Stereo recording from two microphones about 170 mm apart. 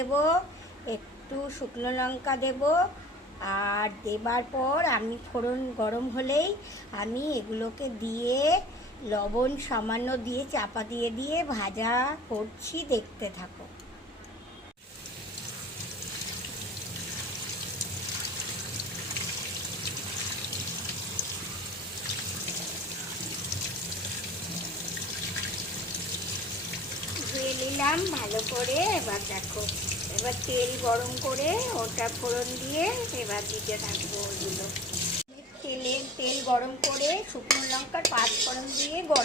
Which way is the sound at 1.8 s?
15° left (ahead or behind).